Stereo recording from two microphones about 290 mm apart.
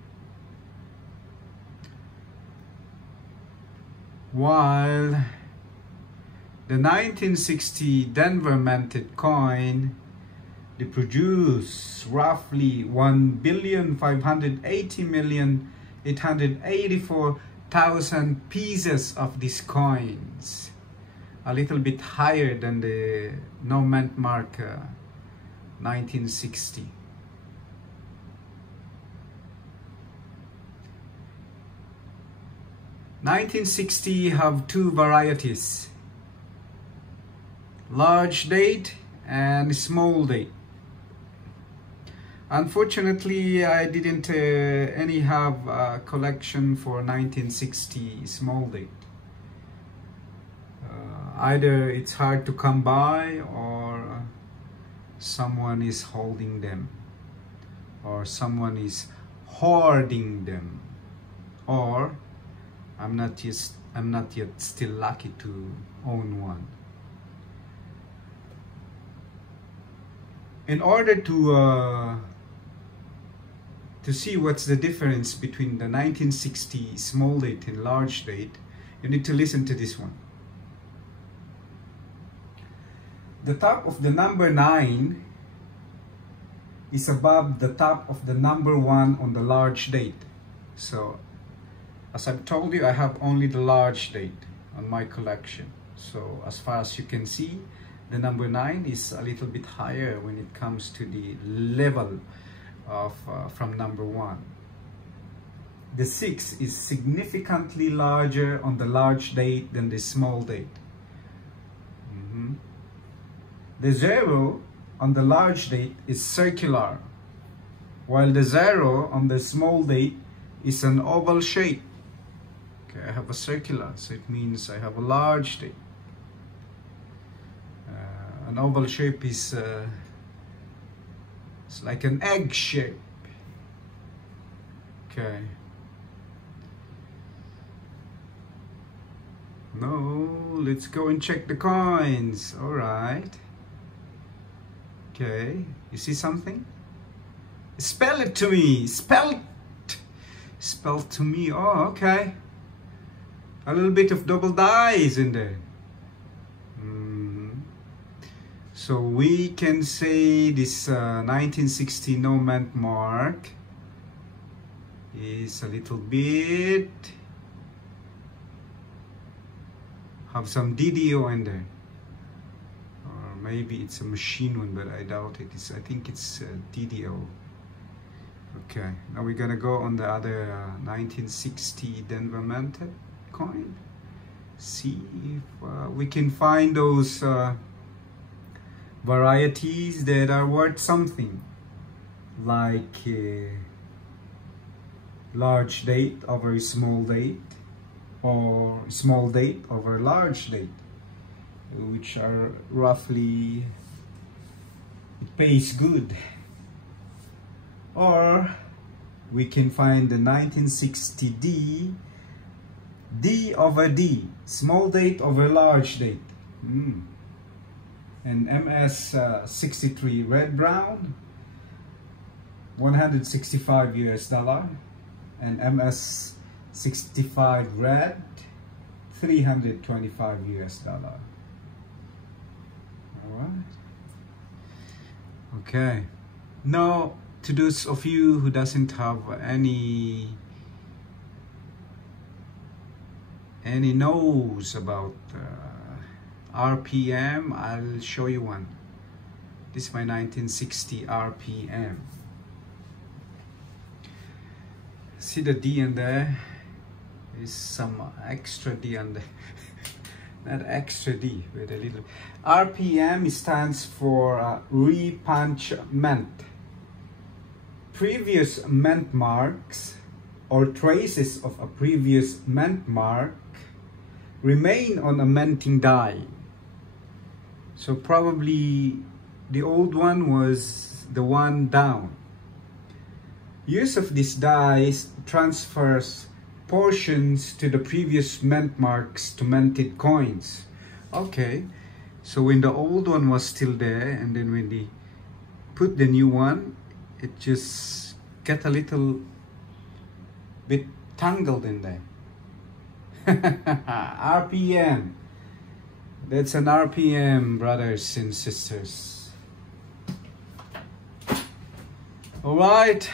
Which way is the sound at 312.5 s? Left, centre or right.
Centre.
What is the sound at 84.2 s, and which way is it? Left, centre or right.
Speech, centre.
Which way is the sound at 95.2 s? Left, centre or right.
Centre.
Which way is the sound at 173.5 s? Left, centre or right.
Centre.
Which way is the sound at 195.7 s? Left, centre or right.
Centre.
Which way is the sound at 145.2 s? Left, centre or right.
Centre.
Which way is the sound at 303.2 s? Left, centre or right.
Centre.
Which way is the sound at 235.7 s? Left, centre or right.
Centre.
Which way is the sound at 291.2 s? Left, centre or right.
Centre.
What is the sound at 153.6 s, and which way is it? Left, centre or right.
Speech, centre.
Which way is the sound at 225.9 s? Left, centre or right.
Centre.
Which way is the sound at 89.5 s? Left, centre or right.
Centre.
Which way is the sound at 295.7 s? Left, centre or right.
Centre.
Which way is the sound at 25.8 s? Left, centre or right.
Centre.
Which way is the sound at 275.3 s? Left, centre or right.
Centre.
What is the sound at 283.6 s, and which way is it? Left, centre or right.
Speech, centre.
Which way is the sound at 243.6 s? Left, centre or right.
Centre.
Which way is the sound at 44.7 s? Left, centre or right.
Centre.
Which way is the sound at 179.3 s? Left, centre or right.
Centre.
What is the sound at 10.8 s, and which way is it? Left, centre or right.
Speech, centre.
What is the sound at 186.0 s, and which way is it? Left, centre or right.
Speech, centre.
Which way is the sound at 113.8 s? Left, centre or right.
Centre.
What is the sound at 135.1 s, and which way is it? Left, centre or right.
Speech, centre.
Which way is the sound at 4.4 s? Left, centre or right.
Centre.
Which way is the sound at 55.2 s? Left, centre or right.
Centre.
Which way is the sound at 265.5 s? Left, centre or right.
Centre.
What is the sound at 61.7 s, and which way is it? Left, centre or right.
Speech, centre.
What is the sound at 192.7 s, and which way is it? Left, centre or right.
Speech, centre.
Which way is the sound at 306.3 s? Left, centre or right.
Centre.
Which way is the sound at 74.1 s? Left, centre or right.
Centre.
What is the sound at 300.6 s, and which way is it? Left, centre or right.
A man's voice, centre.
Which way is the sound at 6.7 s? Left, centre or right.
Centre.